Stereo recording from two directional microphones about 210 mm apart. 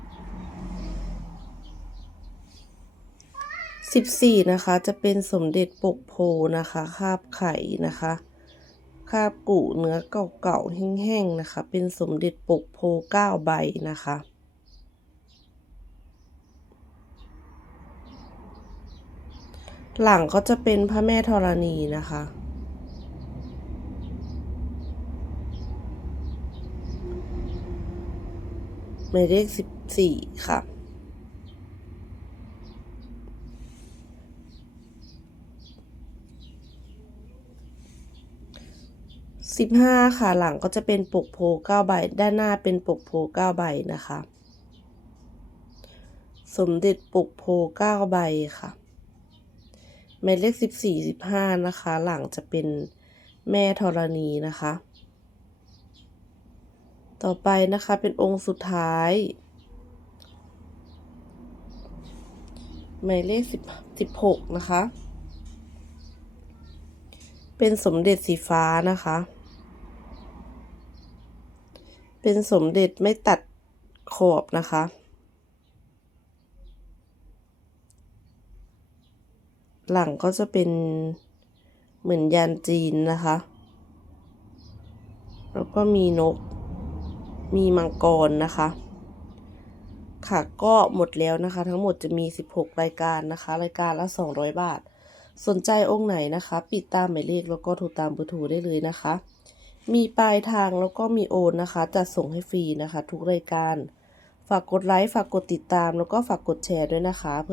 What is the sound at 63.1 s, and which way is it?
A woman's voice, 25° left (ahead or behind).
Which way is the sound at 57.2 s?
15° left (ahead or behind).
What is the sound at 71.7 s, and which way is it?
A woman's voice, 15° left (ahead or behind).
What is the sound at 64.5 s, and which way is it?
Speech, 25° left (ahead or behind).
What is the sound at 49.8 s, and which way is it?
A woman's voice, 15° left (ahead or behind).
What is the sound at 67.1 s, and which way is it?
A woman's voice, 15° left (ahead or behind).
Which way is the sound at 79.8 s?
15° left (ahead or behind).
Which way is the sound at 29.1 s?
15° left (ahead or behind).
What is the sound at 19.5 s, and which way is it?
A woman's voice, 15° left (ahead or behind).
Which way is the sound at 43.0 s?
15° left (ahead or behind).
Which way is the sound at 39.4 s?
15° left (ahead or behind).